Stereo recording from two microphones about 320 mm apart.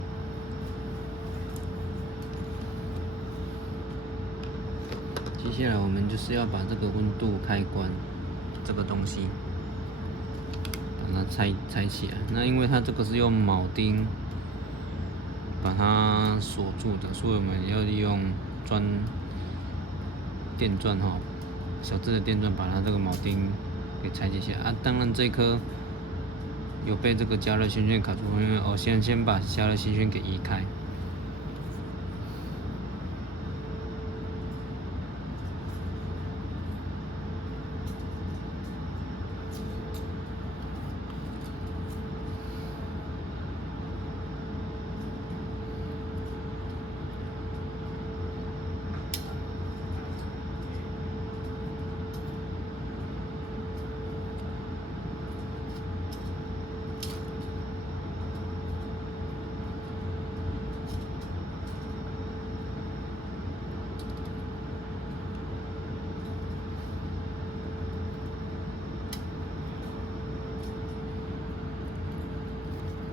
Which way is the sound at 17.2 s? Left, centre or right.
Right.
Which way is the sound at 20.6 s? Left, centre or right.
Right.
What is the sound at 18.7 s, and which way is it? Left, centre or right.
Speech, right.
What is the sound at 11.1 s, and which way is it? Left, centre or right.
Speech, right.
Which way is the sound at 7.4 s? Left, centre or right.
Right.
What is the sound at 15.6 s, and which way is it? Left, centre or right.
Mantra, right.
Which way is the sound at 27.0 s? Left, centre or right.
Right.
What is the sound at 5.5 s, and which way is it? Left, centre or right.
Speech, right.